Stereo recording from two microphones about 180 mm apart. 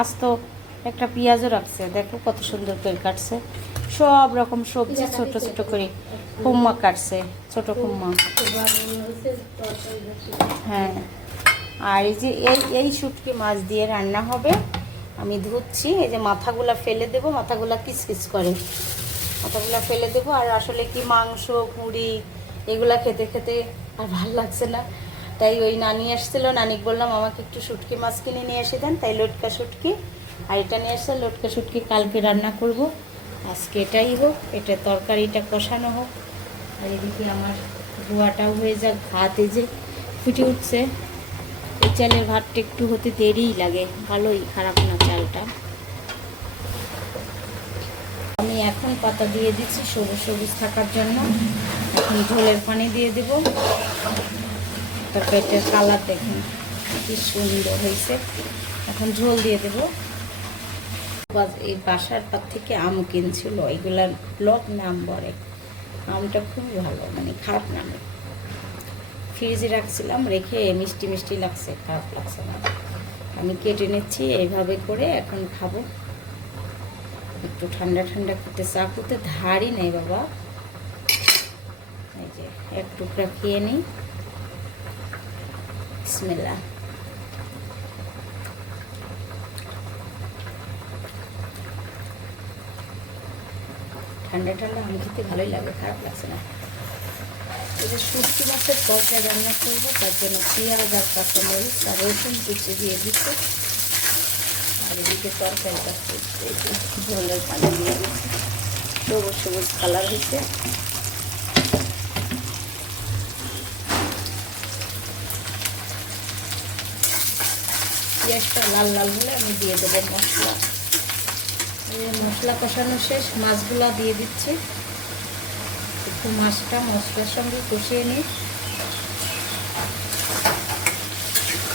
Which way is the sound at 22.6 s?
20° left (ahead or behind).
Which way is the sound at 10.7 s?
5° left (ahead or behind).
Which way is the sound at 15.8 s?
15° left (ahead or behind).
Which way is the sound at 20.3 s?
15° left (ahead or behind).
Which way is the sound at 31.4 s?
30° left (ahead or behind).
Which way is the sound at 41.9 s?
35° left (ahead or behind).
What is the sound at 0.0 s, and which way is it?
A woman's voice, 5° left (ahead or behind).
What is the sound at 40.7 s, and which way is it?
A woman's voice, 40° left (ahead or behind).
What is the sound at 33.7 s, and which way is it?
A woman's voice, 45° left (ahead or behind).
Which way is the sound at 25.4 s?
25° left (ahead or behind).